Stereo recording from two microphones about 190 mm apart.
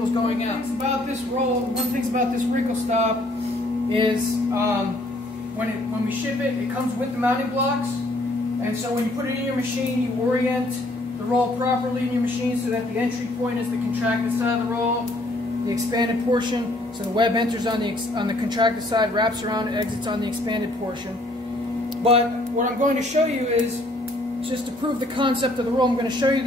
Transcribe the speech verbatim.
going out. It's about this roll. One of the things about this wrinkle stop is um, when it when we ship it, it comes with the mounting blocks, and so when you put it in your machine, you orient the roll properly in your machine so that the entry point is the contracted side of the roll, the expanded portion, so the web enters on the on the contracted side, wraps around, exits on the expanded portion. But what I'm going to show you is, just to prove the concept of the roll, I'm going to show you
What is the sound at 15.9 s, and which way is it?
A woman's voice, 25° right (ahead or behind).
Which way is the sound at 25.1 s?
25° right (ahead or behind).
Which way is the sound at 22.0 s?
30° right (ahead or behind).